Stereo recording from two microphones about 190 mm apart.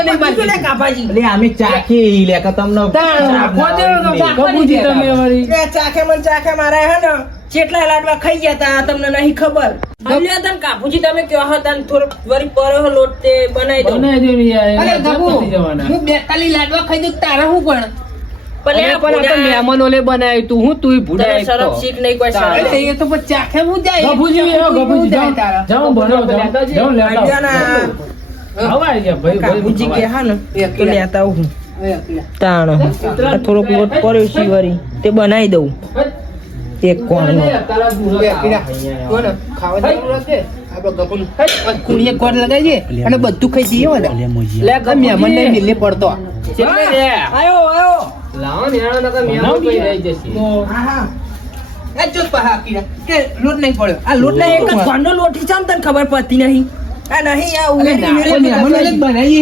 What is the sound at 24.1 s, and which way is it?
Speech, 20° left (ahead or behind).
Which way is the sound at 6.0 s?
Centre (ahead or behind).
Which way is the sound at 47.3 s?
35° left (ahead or behind).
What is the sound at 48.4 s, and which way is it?
Speech, 5° right (ahead or behind).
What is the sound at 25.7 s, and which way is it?
Speech, 20° left (ahead or behind).